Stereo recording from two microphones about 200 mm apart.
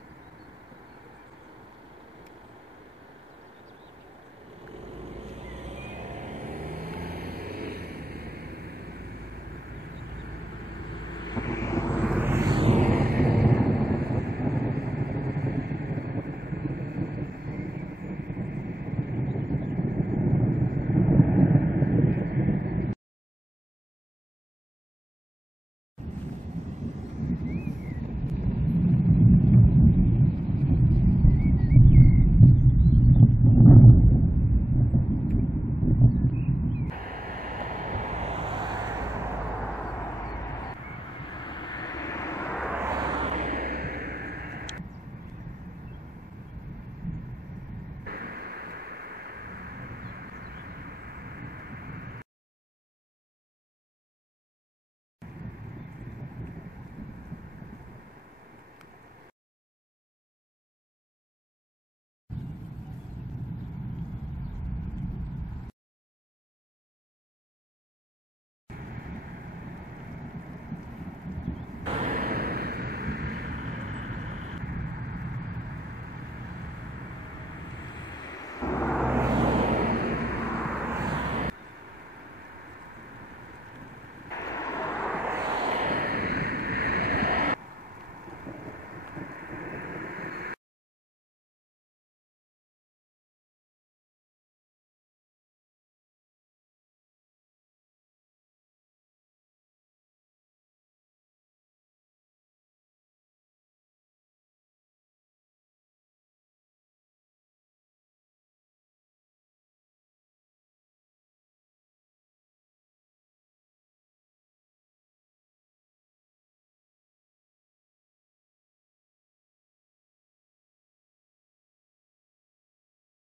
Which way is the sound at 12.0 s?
5° right (ahead or behind).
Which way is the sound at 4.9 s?
30° right (ahead or behind).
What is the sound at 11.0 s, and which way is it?
Vehicle, 20° left (ahead or behind).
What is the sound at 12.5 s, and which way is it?
Vehicle, 35° right (ahead or behind).